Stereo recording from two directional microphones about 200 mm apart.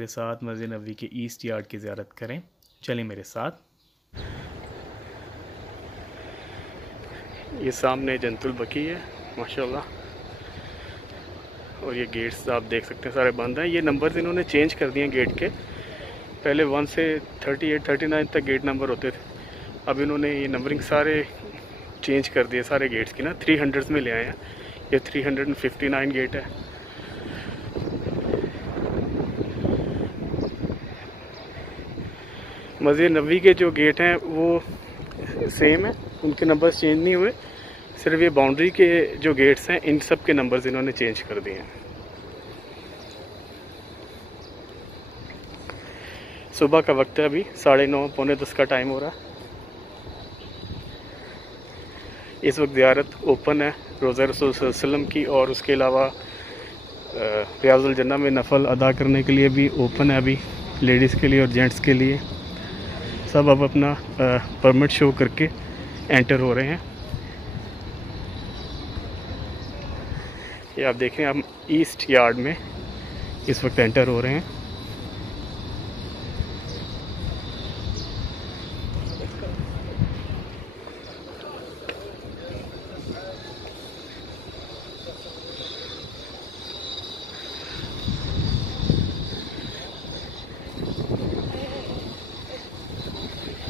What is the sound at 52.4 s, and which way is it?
Speech, 10° left (ahead or behind).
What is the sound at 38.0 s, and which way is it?
Speech, 5° left (ahead or behind).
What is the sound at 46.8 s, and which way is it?
Speech, 5° left (ahead or behind).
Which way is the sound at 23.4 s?
Centre (ahead or behind).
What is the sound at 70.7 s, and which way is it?
Speech, 5° left (ahead or behind).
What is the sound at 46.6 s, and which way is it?
Speech, 5° left (ahead or behind).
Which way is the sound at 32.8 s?
Centre (ahead or behind).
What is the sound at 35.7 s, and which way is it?
Speech, 20° left (ahead or behind).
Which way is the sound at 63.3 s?
10° left (ahead or behind).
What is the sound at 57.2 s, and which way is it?
Speech, 15° left (ahead or behind).